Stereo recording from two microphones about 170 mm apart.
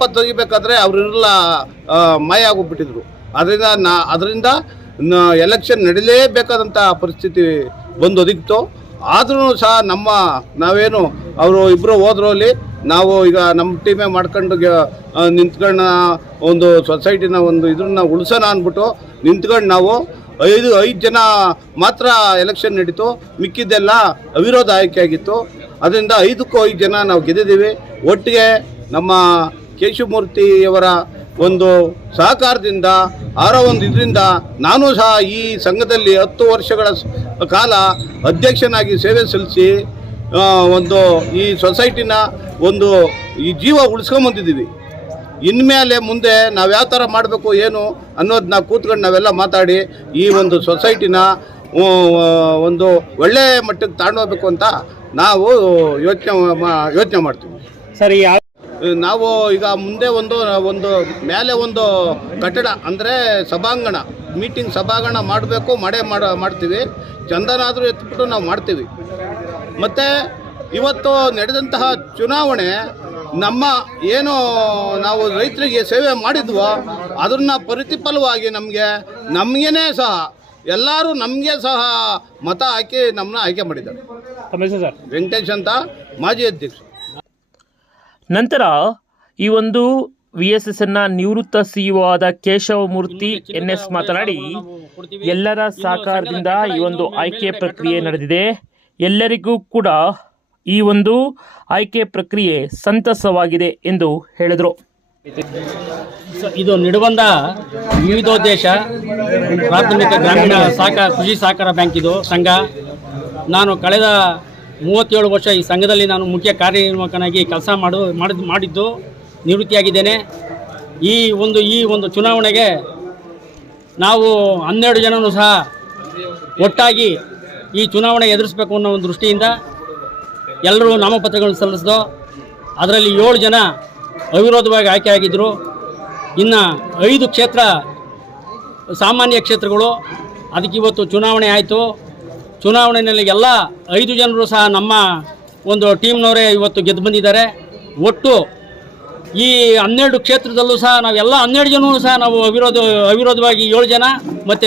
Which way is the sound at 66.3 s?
5° left (ahead or behind).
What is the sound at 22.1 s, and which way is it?
Speech, centre (ahead or behind).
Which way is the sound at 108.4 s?
Centre (ahead or behind).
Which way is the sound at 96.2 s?
Centre (ahead or behind).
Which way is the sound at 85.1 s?
5° left (ahead or behind).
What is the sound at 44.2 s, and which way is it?
A man's voice, centre (ahead or behind).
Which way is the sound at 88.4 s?
Centre (ahead or behind).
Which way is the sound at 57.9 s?
50° right (ahead or behind).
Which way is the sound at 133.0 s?
Centre (ahead or behind).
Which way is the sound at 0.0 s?
Centre (ahead or behind).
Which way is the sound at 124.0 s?
Centre (ahead or behind).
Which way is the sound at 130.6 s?
Centre (ahead or behind).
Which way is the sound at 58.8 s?
5° left (ahead or behind).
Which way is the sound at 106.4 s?
Centre (ahead or behind).